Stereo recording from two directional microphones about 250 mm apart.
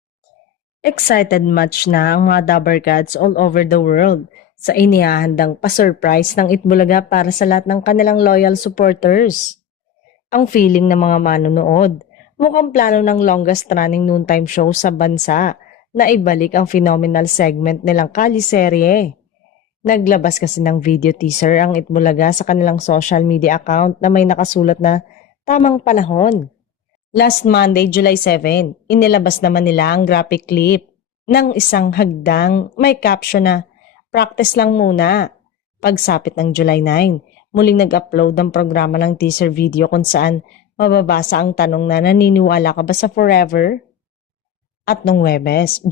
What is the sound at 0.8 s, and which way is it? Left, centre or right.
A woman's voice, left.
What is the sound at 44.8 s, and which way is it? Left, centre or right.
Speech, left.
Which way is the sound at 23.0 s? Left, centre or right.
Left.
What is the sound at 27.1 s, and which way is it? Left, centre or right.
Speech, left.